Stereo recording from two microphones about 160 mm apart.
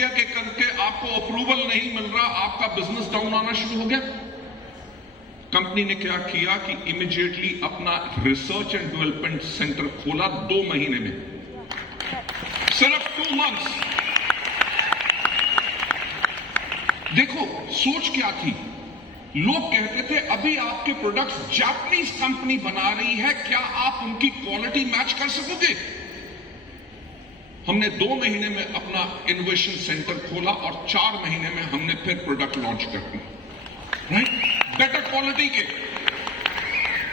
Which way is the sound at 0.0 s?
75° right (ahead or behind).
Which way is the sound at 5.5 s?
70° right (ahead or behind).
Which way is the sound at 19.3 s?
50° right (ahead or behind).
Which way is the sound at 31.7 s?
65° right (ahead or behind).